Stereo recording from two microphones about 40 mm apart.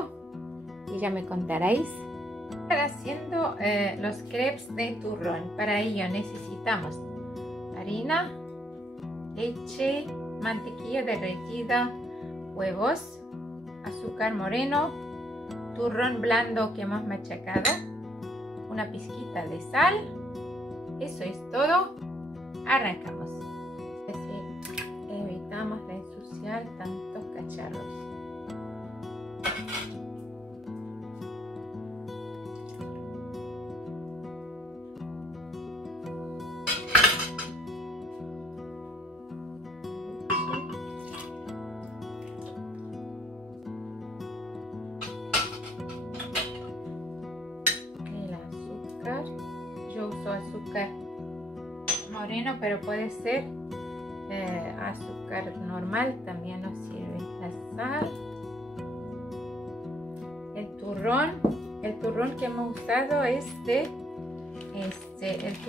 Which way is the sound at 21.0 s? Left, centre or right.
Centre.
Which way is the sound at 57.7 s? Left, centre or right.
Right.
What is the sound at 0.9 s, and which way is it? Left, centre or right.
Speech, right.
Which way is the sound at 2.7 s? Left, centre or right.
Centre.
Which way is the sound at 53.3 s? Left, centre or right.
Right.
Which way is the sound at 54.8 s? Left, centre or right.
Right.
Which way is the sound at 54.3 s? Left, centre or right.
Right.